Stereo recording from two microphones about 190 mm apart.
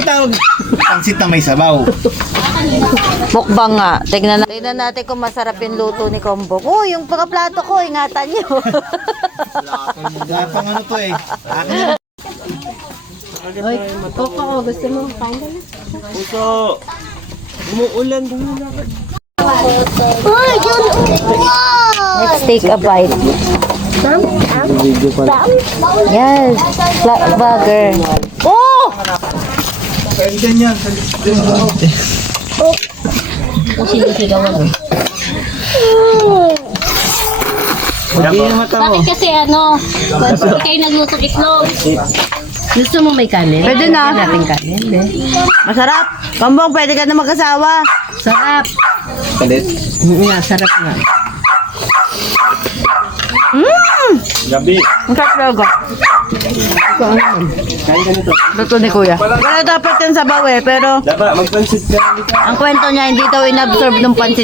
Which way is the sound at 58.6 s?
10° left (ahead or behind).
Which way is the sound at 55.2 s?
10° left (ahead or behind).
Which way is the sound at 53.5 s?
5° left (ahead or behind).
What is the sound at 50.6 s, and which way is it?
Dog, 25° left (ahead or behind).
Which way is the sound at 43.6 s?
10° left (ahead or behind).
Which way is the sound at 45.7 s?
10° left (ahead or behind).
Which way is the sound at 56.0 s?
Centre (ahead or behind).